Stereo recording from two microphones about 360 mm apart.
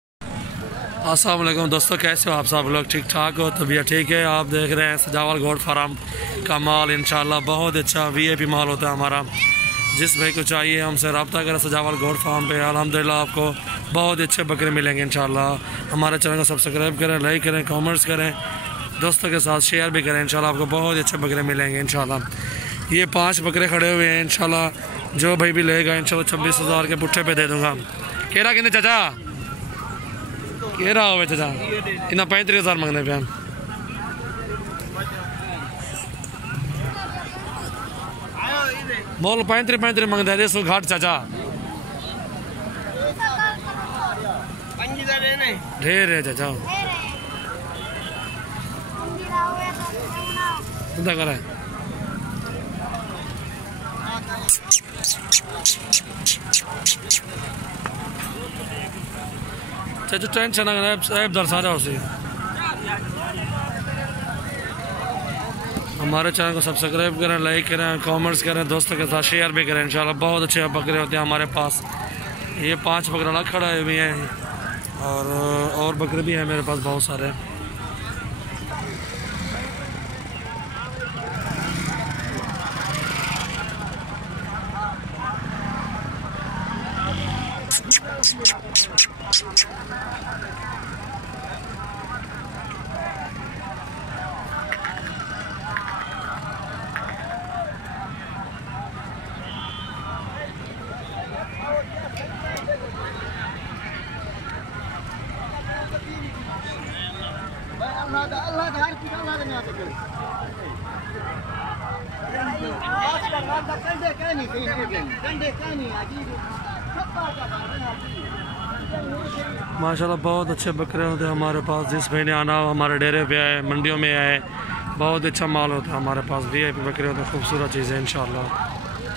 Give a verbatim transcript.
अस्सलाम वालेकुम दोस्तों, कैसे हो आप सब लोग? ठीक ठाक हो? तबीयत ठीक है? आप देख रहे हैं सजावल गोट फार्म का माल। इंशाल्लाह बहुत अच्छा वीआईपी माल होता है हमारा। जिस भाई को चाहिए हमसे रब्ता करें सजावल गोट फार्म पे। अल्हम्दुलिल्लाह आपको बहुत अच्छे बकरे मिलेंगे इंशाल्लाह। हमारे चैनल को सब्सक्राइब करें, लाइक करें, कमेंट्स करें, दोस्तों के साथ शेयर भी करें। इंशाल्लाह आपको बहुत अच्छे बकरे मिलेंगे इंशाल्लाह। ये पाँच बकरे खड़े हुए हैं इंशाल्लाह। जो भाई भी लेगा इंशाल्लाह छब्बीस हज़ार के पुट्ठे पे दे दूँगा। केरा कितने चाचा केरा हो चाचा? इन्हें पैंतीस हज़ार मंगने पे हम। मोल पैंतीस पैंतीस मंगते हैं सो घाट चाचा ढेर है चाचा। कितना कर चाचा? टेंशन ऐप दर्शा रहा उसे। हमारे चैनल को सब्सक्राइब करें, लाइक करें, कमेंट्स करें, दोस्तों के साथ शेयर भी करें इंशाल्लाह। बहुत अच्छे बकरे होते हैं हमारे पास। ये पांच बकरे अलग खड़े हुए हैं और और बकरे भी हैं मेरे पास बहुत सारे। माशाल्लाह बहुत अच्छे बकरे होते हैं हमारे पास। जिस भाई ने आना हमारे डेरे पे आए, मंडियों में आए, बहुत अच्छा माल होता है हमारे पास। वीआईपी बकरे होते हैं, खूबसूरत चीज़ है इंशाल्लाह।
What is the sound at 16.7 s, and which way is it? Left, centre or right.
Speech, right.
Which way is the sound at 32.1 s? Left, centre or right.
Centre.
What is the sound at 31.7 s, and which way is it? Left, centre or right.
Speech, left.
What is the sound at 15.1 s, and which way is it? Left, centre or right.
Speech, right.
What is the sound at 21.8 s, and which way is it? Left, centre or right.
Speech, centre.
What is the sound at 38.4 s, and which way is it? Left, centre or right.
Vehicle, left.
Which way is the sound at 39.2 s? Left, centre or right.
Centre.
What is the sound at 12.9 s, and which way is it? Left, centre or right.
Speech, centre.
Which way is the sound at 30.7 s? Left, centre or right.
Centre.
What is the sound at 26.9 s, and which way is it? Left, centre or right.
Speech, centre.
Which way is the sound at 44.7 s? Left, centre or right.
Left.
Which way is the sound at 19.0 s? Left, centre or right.
Centre.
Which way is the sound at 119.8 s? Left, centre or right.
Centre.